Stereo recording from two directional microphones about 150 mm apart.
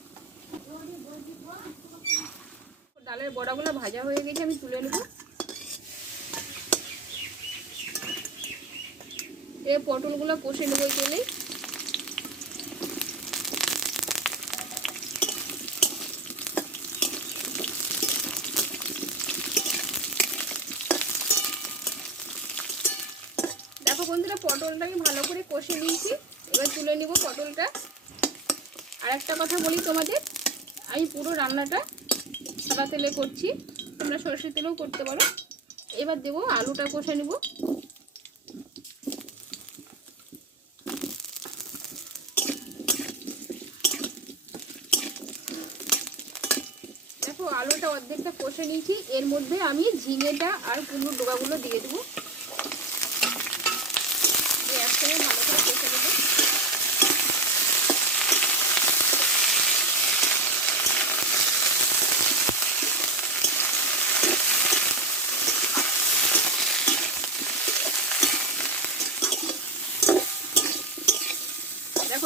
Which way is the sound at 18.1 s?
5° left (ahead or behind).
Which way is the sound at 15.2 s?
10° left (ahead or behind).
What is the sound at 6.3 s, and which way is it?
Stir, 10° right (ahead or behind).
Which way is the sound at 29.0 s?
25° right (ahead or behind).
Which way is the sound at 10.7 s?
Centre (ahead or behind).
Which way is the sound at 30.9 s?
25° right (ahead or behind).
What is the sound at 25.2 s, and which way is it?
Speech, 10° left (ahead or behind).